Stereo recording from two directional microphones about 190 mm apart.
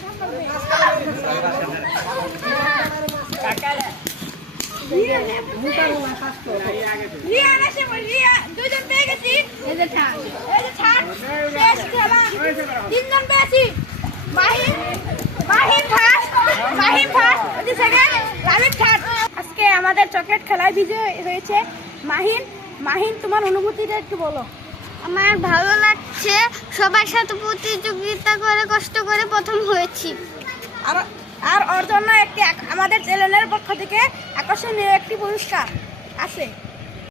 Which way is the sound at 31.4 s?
10° right (ahead or behind).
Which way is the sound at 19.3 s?
10° right (ahead or behind).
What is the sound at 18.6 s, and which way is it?
Vehicle, 30° right (ahead or behind).